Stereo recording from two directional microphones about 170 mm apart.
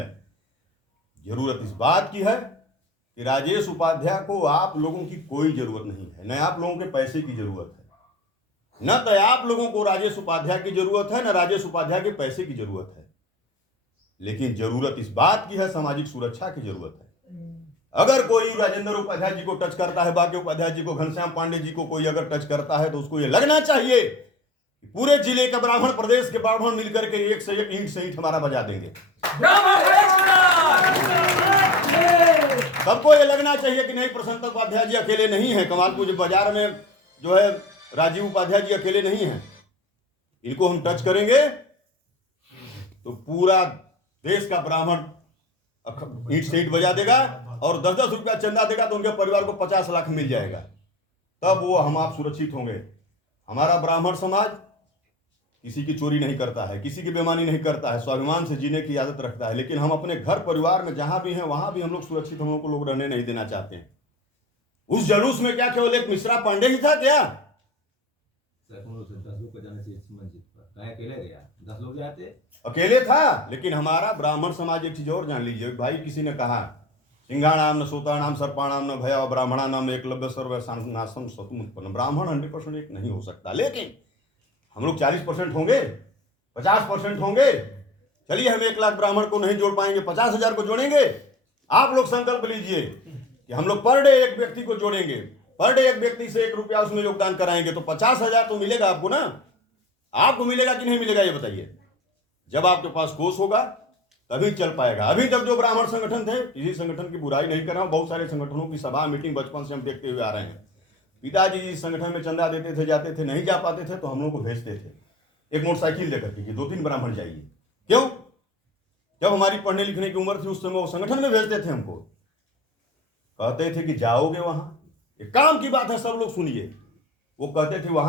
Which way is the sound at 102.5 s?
35° left (ahead or behind).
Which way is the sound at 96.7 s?
30° left (ahead or behind).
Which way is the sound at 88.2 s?
25° left (ahead or behind).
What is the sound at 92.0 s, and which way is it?
A man's voice, 25° left (ahead or behind).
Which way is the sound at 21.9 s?
40° left (ahead or behind).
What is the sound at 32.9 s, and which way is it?
Speech, 45° left (ahead or behind).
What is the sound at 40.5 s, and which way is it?
A man's voice, 35° left (ahead or behind).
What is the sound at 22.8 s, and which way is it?
Speech, 25° left (ahead or behind).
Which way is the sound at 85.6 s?
25° left (ahead or behind).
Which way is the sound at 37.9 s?
35° left (ahead or behind).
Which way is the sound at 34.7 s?
40° left (ahead or behind).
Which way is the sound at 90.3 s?
40° left (ahead or behind).